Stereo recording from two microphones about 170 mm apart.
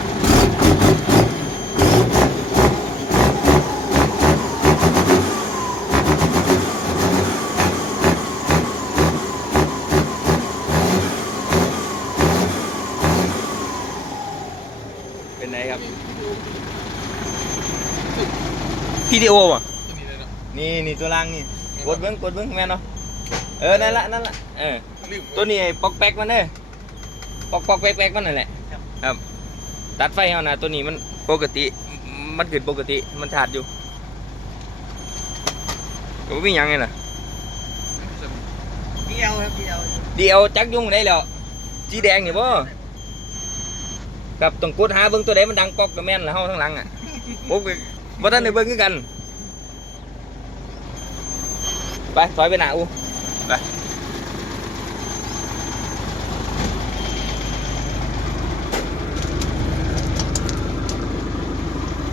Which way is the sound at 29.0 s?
25° right (ahead or behind).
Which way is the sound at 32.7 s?
30° right (ahead or behind).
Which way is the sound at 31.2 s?
5° right (ahead or behind).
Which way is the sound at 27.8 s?
50° right (ahead or behind).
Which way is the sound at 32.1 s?
15° right (ahead or behind).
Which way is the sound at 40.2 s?
30° right (ahead or behind).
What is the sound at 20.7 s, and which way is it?
Speech, 40° right (ahead or behind).